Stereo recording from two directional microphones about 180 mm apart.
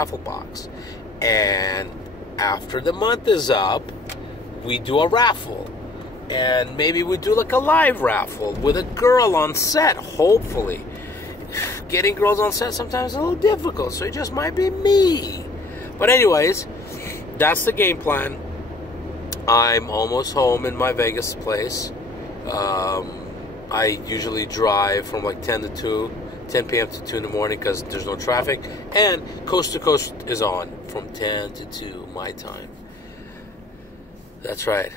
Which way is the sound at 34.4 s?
15° left (ahead or behind).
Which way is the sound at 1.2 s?
20° left (ahead or behind).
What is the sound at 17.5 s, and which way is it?
Speech, 10° left (ahead or behind).